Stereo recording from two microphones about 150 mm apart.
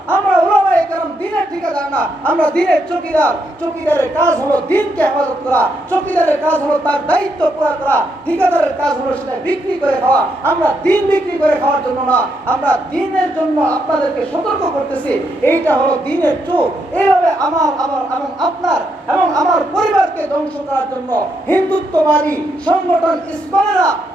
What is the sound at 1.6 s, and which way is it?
A man's voice, 10° left (ahead or behind).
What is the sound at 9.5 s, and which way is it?
A man's voice, 10° left (ahead or behind).